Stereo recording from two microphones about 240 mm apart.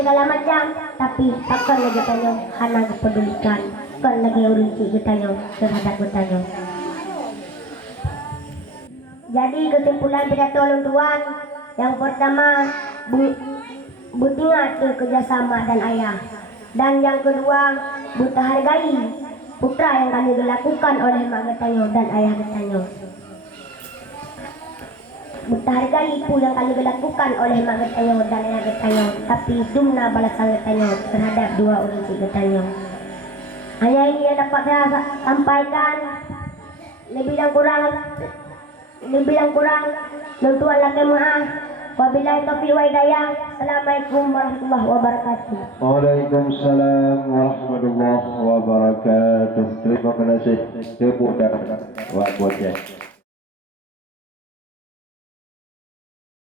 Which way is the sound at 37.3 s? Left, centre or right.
Centre.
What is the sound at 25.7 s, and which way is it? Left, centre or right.
A woman's voice, centre.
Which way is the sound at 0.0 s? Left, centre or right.
Centre.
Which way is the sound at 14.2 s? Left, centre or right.
Left.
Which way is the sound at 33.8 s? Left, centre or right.
Centre.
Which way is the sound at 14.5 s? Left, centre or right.
Centre.